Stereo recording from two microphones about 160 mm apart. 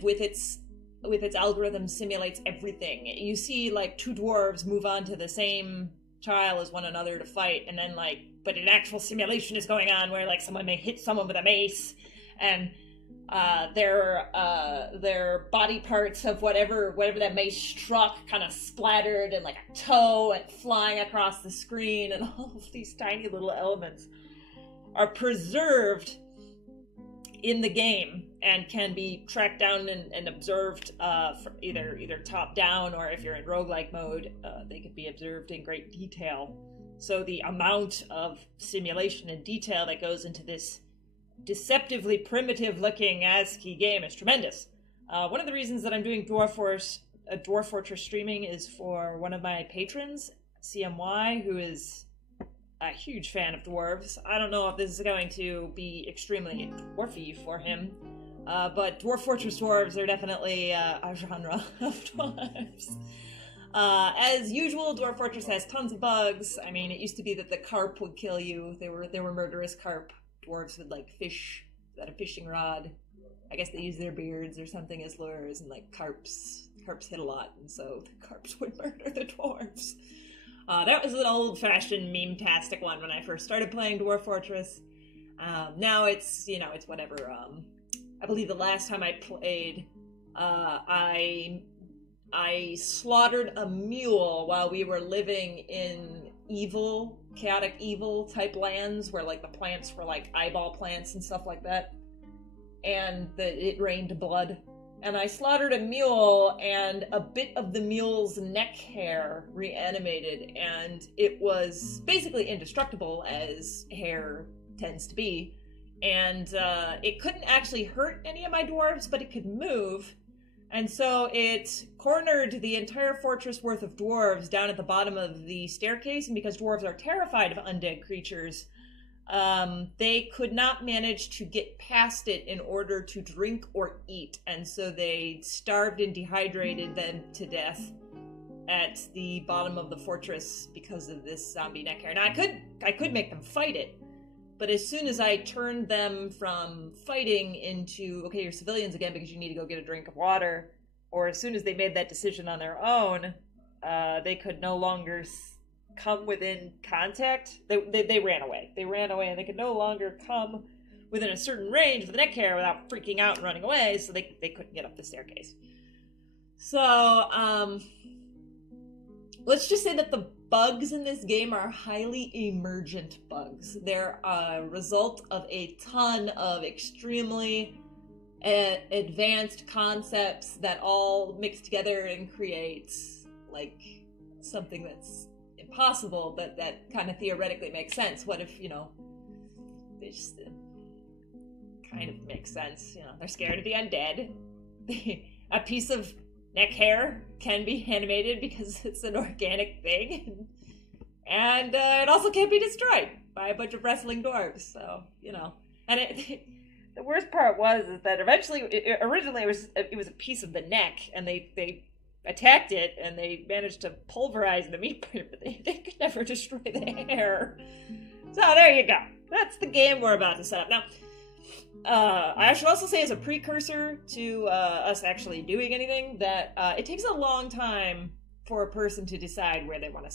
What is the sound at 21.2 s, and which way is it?
A man's voice, 45° right (ahead or behind).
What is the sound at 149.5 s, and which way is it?
Speech, 45° left (ahead or behind).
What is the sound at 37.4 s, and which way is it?
Speech, 40° right (ahead or behind).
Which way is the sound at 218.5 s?
40° right (ahead or behind).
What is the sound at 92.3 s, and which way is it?
Speech, 45° right (ahead or behind).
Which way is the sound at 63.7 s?
40° right (ahead or behind).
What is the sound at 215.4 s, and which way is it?
Speech, 40° left (ahead or behind).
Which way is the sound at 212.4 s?
45° left (ahead or behind).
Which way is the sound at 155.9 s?
45° left (ahead or behind).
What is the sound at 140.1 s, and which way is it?
Speech, 45° right (ahead or behind).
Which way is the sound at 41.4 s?
45° left (ahead or behind).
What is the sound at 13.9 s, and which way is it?
A man's voice, 40° right (ahead or behind).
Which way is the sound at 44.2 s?
35° right (ahead or behind).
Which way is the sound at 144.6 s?
45° right (ahead or behind).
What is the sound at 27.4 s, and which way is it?
Speech, 45° left (ahead or behind).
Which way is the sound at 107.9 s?
40° right (ahead or behind).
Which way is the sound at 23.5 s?
40° left (ahead or behind).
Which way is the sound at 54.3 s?
45° right (ahead or behind).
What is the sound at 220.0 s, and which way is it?
A woman's voice, 40° right (ahead or behind).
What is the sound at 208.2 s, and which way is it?
Speech, 25° right (ahead or behind).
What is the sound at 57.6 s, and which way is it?
Speech, 40° right (ahead or behind).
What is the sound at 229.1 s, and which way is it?
A woman's voice, 45° right (ahead or behind).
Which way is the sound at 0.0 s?
45° right (ahead or behind).